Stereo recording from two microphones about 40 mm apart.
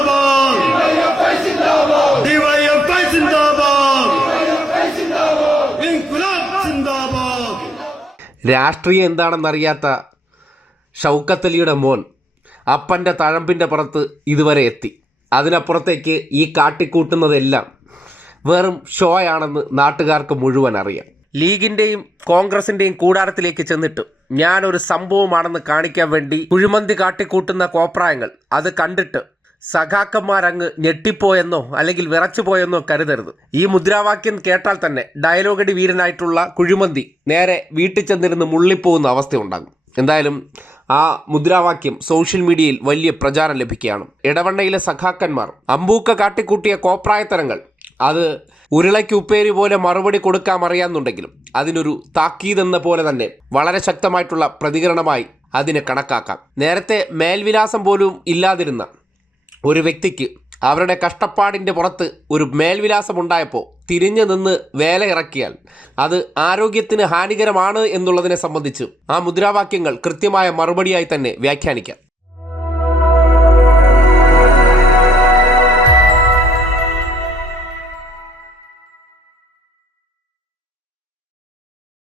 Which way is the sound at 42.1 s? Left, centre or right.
Centre.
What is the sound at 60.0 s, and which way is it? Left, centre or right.
Speech, centre.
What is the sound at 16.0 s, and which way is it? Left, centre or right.
Speech, right.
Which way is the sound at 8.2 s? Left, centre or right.
Right.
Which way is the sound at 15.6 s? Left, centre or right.
Right.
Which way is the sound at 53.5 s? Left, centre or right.
Right.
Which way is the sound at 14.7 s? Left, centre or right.
Right.